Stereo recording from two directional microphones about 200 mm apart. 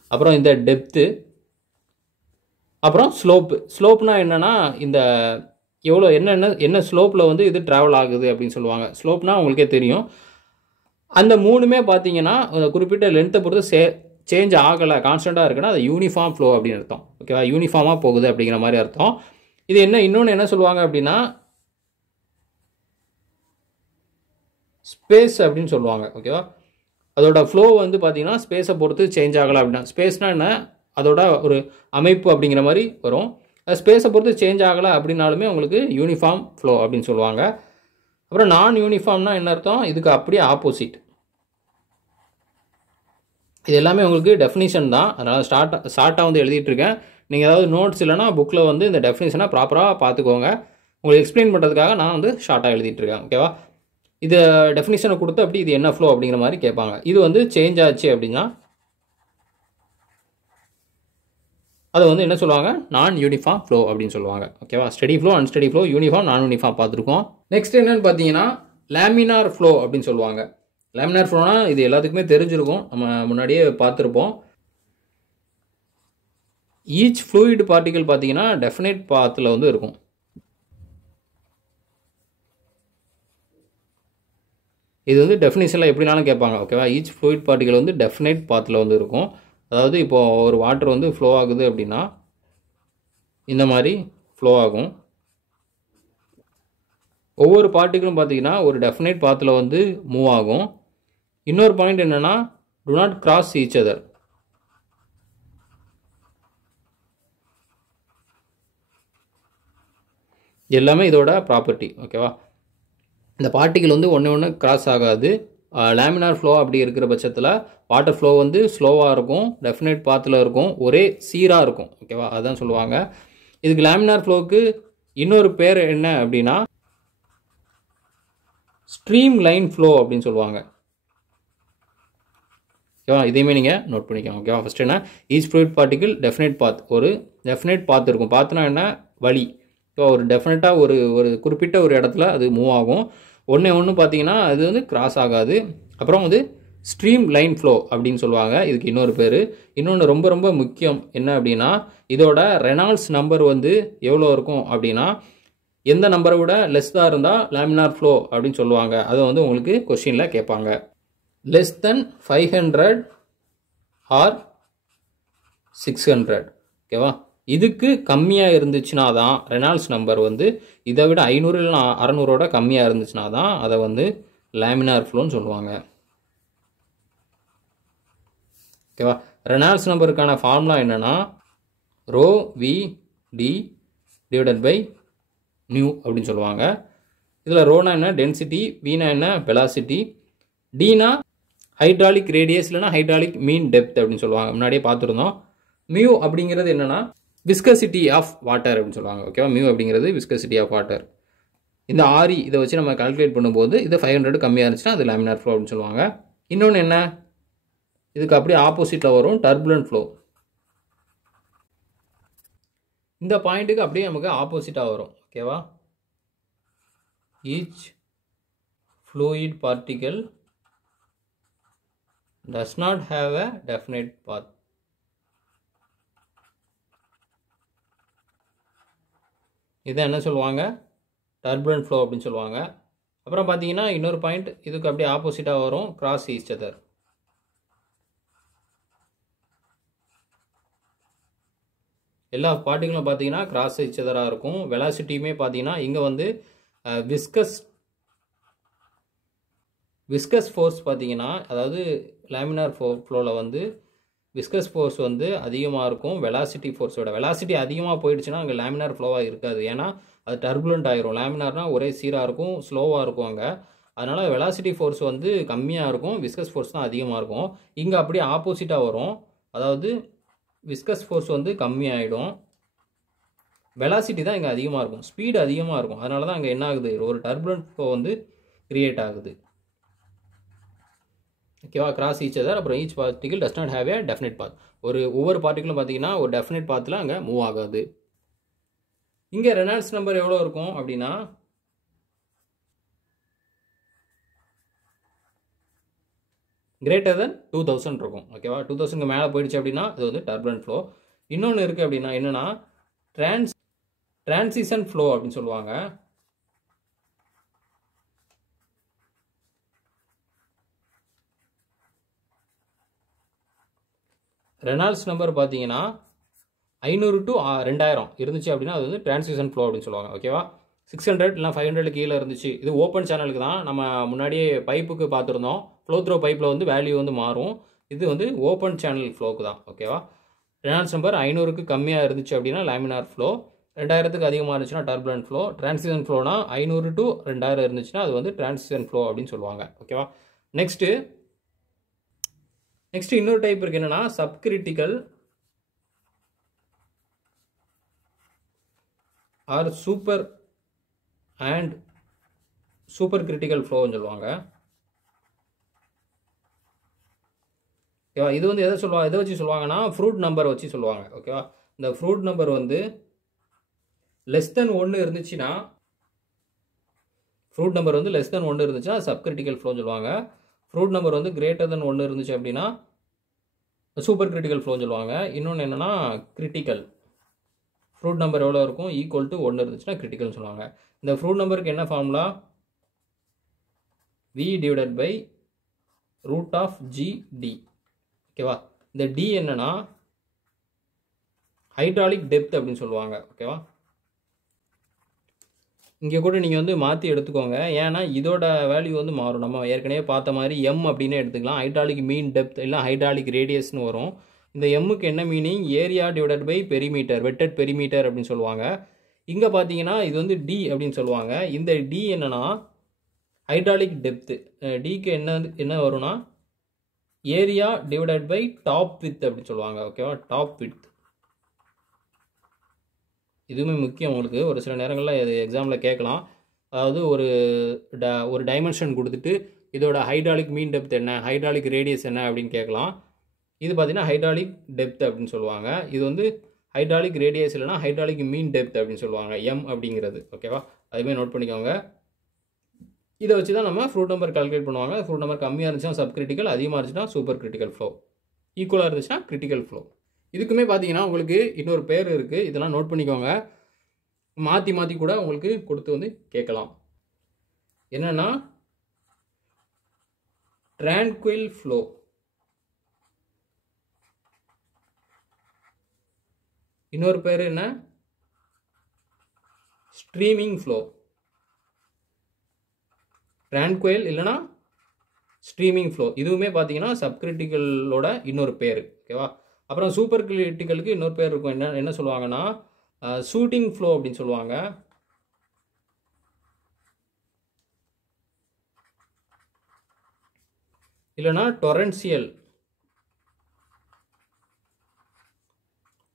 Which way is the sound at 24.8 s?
35° right (ahead or behind).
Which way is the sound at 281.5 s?
30° right (ahead or behind).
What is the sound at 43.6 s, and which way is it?
Speech, 35° right (ahead or behind).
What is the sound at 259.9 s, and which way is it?
A man's voice, 35° right (ahead or behind).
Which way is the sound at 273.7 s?
30° right (ahead or behind).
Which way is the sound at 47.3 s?
40° right (ahead or behind).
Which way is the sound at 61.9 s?
35° right (ahead or behind).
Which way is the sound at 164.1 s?
35° right (ahead or behind).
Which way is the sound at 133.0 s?
40° right (ahead or behind).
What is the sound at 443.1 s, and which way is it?
Speech, 40° right (ahead or behind).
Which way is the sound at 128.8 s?
30° right (ahead or behind).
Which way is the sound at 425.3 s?
35° right (ahead or behind).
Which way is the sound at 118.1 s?
45° right (ahead or behind).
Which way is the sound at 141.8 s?
45° right (ahead or behind).